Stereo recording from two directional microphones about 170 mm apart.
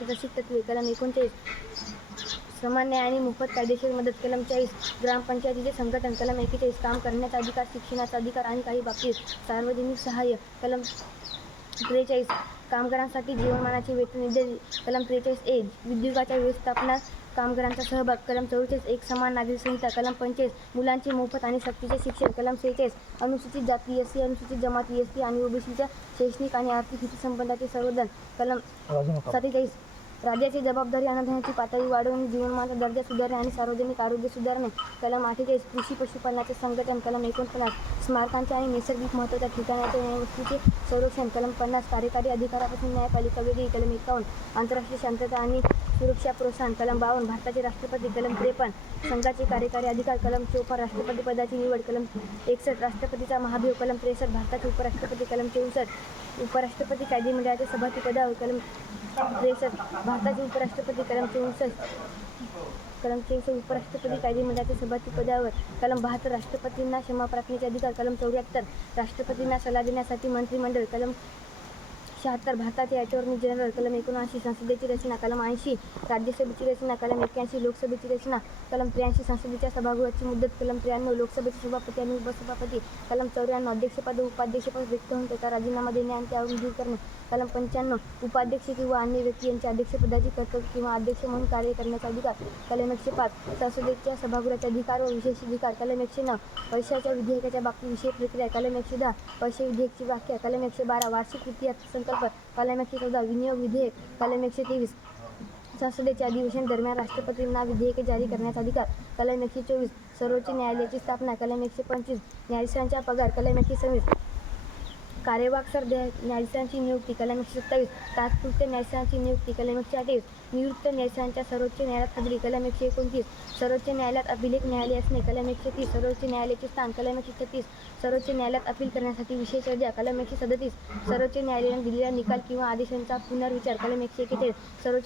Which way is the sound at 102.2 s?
30° left (ahead or behind).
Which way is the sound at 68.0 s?
35° left (ahead or behind).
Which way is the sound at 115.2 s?
25° left (ahead or behind).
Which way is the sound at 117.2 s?
35° left (ahead or behind).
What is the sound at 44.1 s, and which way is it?
Speech, 25° left (ahead or behind).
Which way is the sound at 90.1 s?
30° left (ahead or behind).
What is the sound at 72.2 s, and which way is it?
Speech, 25° left (ahead or behind).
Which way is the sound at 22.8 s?
30° left (ahead or behind).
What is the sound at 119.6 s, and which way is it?
A woman's voice, 30° left (ahead or behind).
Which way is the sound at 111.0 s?
30° left (ahead or behind).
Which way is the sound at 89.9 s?
20° left (ahead or behind).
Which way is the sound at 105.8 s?
30° left (ahead or behind).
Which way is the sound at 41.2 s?
30° left (ahead or behind).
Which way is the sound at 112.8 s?
30° left (ahead or behind).